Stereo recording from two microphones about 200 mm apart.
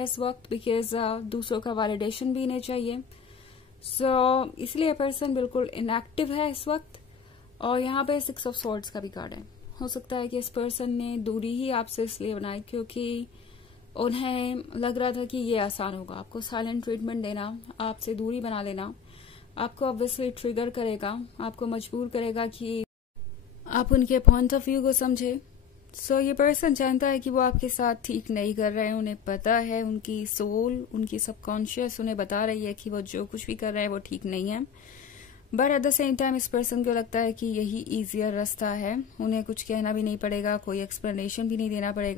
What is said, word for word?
इस वक्त, because uh, दूसरों का वैलिडेशन भी इन्हें चाहिए। सो so, इसलिए पर्सन बिल्कुल इनएक्टिव है इस वक्त। और यहाँ पे सिक्स ऑफ सॉर्ड्स का भी कार्ड है। हो सकता है कि इस पर्सन ने दूरी ही आपसे इसलिए बनाई क्योंकि उन्हें लग रहा था कि ये आसान होगा, आपको साइलेंट ट्रीटमेंट देना, आपसे दूरी बना लेना, आपको ऑब्वियसली ट्रिगर करेगा, आपको मजबूर करेगा कि आप उनके पॉइंट ऑफ व्यू को समझे। सो so, ये पर्सन जानता है कि वो आपके साथ ठीक नहीं कर रहे हैं, उन्हें पता है, उनकी सोल, उनकी सबकॉन्शियस उन्हें बता रही है कि वो जो कुछ भी कर रहे हैं वो ठीक नहीं है। But at the same time इस पर्सन को लगता है कि यही ईजियर रास्ता है, उन्हें कुछ कहना भी नहीं पड़ेगा, कोई एक्सप्लेनेशन भी नहीं देना पड़ेगा।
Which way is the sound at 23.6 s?
45° left (ahead or behind).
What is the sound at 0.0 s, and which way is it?
Speech, 25° left (ahead or behind).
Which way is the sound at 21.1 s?
30° left (ahead or behind).